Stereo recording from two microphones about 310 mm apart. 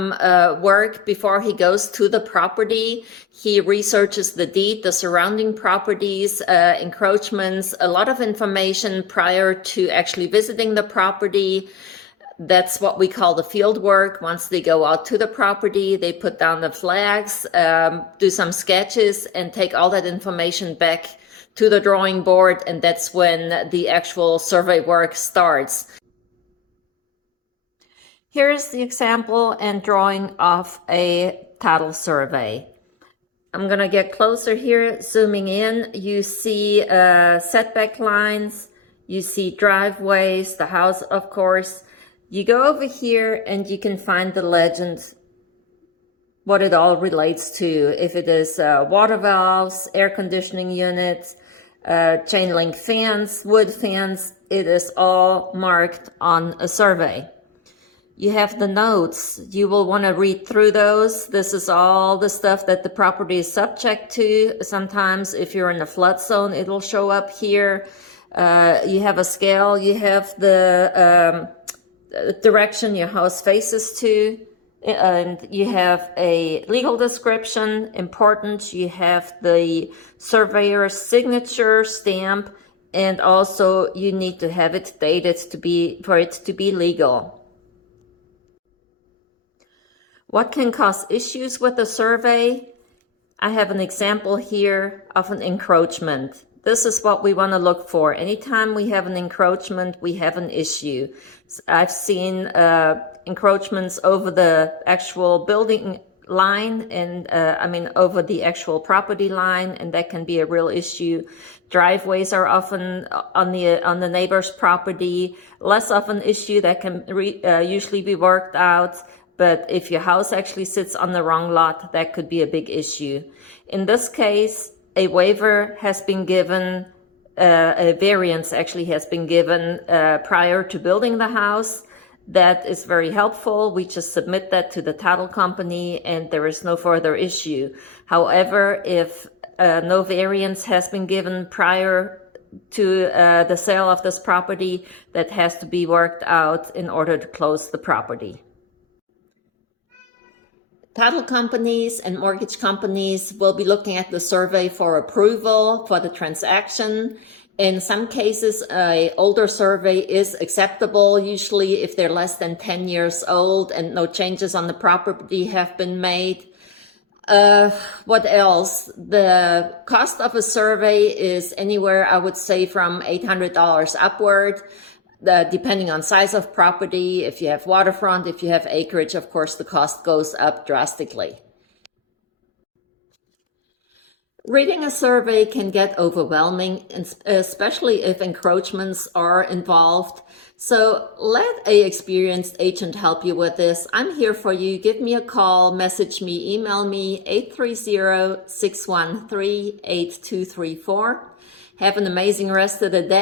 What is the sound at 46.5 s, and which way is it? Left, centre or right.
Speech, centre.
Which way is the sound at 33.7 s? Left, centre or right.
Centre.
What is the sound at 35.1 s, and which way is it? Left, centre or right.
A woman's voice, centre.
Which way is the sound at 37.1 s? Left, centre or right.
Left.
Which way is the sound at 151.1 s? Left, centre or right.
Right.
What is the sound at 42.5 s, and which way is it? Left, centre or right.
A woman's voice, centre.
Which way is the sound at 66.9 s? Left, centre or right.
Left.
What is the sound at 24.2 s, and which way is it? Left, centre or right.
A woman's voice, centre.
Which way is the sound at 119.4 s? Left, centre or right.
Centre.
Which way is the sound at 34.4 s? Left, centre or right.
Left.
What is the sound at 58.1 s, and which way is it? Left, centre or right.
Speech, centre.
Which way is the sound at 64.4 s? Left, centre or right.
Centre.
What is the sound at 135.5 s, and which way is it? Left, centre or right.
Speech, centre.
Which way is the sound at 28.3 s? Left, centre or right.
Centre.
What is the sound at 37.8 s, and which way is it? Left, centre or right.
A woman's voice, centre.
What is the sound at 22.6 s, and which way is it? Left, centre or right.
A woman's voice, left.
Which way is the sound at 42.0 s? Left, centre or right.
Centre.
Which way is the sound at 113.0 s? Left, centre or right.
Centre.